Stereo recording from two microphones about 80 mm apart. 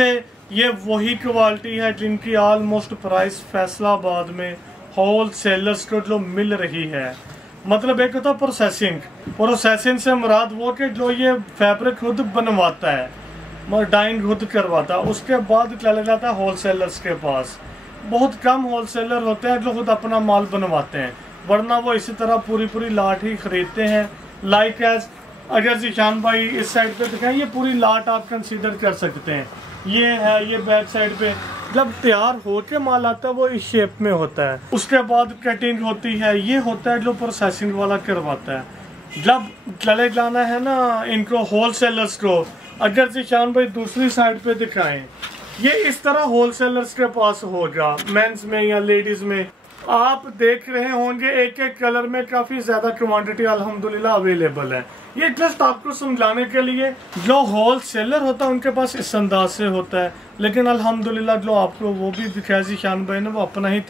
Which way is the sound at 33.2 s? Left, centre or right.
Right.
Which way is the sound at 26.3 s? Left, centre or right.
Right.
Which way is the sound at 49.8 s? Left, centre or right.
Right.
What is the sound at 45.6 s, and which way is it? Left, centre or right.
Speech, right.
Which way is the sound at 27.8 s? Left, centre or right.
Right.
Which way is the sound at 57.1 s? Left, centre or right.
Centre.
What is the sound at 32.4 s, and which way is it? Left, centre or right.
Speech, right.